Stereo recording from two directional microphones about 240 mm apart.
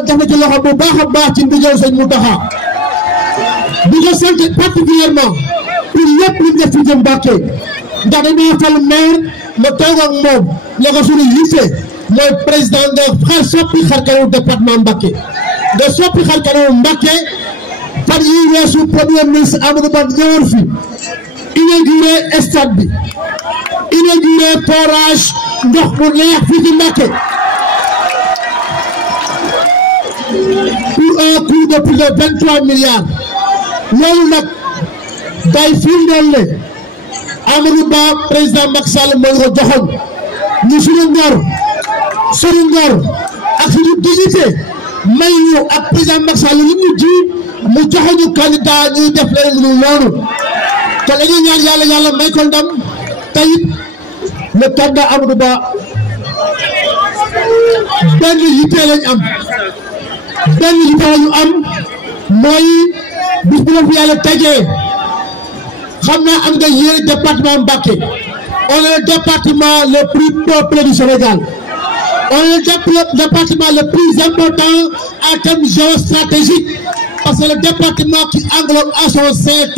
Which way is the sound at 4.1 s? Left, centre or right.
Left.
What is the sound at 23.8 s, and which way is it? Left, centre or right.
A man's voice, left.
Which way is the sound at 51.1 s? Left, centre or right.
Left.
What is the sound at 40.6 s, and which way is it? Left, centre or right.
A man's voice, left.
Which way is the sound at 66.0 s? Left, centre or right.
Left.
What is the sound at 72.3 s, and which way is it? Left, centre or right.
Speech, left.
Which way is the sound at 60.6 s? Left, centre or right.
Left.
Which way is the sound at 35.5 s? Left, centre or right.
Left.